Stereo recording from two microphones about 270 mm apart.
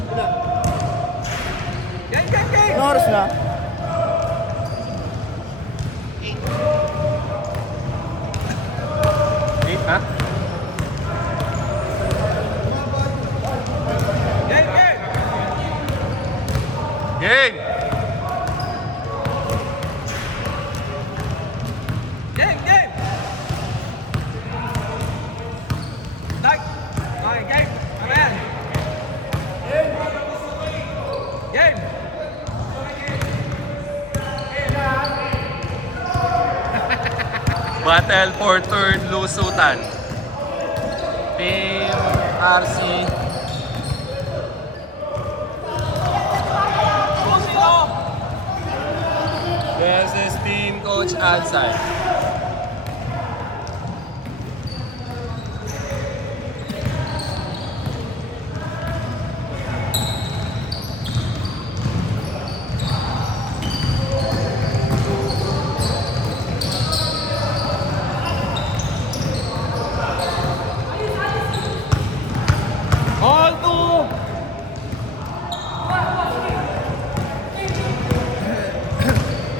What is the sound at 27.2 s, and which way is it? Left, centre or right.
Basketball bounce, left.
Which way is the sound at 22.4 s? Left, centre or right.
Left.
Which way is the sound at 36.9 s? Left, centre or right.
Left.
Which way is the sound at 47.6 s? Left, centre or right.
Centre.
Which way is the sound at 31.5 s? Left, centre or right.
Left.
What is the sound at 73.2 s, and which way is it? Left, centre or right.
Basketball bounce, left.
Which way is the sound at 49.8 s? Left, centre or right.
Right.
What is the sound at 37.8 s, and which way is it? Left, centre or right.
Speech, centre.